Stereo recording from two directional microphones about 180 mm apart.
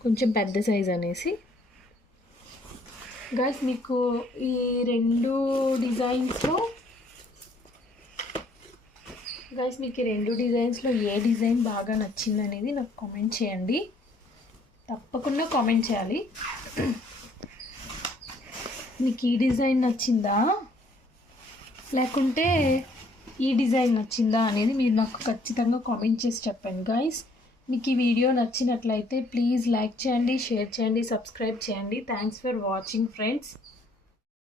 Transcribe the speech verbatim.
కొంచెం పెద్ద సైజ్ అనేసి. గైస్ మీకు ఈ రెండు డిజైన్స్లో గైస్ మీకు ఈ రెండు డిజైన్స్లో ఏ డిజైన్ బాగా నచ్చింది అనేది నాకు కామెంట్ చేయండి, తప్పకుండా కామెంట్ చేయాలి. మీకు ఈ డిజైన్ నచ్చిందా లేకుంటే ఈ డిజైన్ నచ్చిందా అనేది మీరు నాకు ఖచ్చితంగా కామెంట్ చేసి చెప్పండి. గైస్ మీకు ఈ వీడియో నచ్చినట్లయితే ప్లీజ్ లైక్ చేయండి, షేర్ చేయండి, సబ్స్క్రైబ్ చేయండి. Thanks for watching friends.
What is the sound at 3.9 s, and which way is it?
Speech, 25° left (ahead or behind).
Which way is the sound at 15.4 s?
55° left (ahead or behind).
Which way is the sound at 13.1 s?
55° left (ahead or behind).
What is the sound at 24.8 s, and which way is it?
Speech, 30° left (ahead or behind).